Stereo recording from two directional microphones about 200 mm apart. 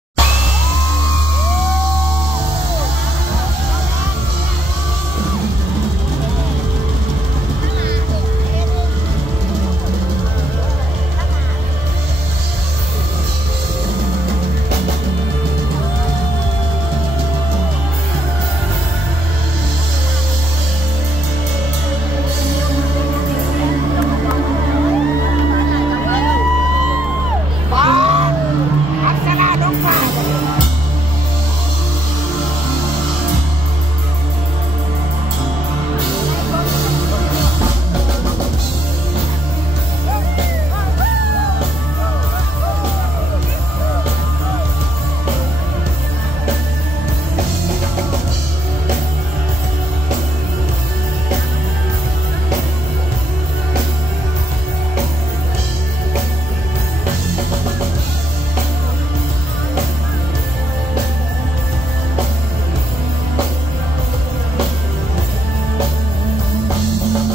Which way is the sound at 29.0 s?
40° right (ahead or behind).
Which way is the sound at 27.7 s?
25° right (ahead or behind).